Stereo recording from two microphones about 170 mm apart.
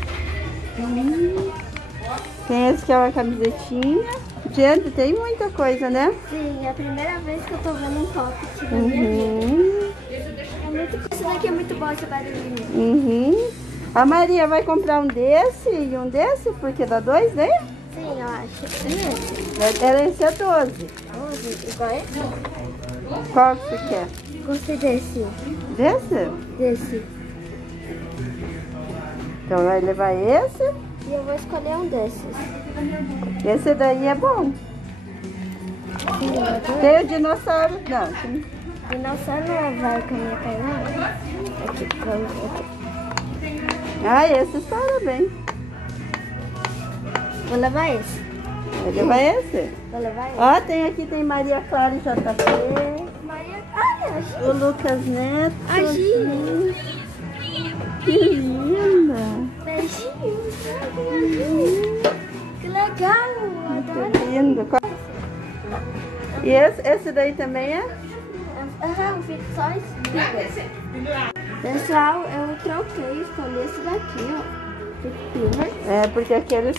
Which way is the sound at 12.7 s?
Centre (ahead or behind).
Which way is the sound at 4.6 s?
5° left (ahead or behind).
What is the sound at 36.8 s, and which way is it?
A woman's voice, centre (ahead or behind).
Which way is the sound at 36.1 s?
30° right (ahead or behind).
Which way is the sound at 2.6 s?
Centre (ahead or behind).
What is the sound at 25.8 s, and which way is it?
A woman's voice, centre (ahead or behind).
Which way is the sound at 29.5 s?
Centre (ahead or behind).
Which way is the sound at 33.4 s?
5° left (ahead or behind).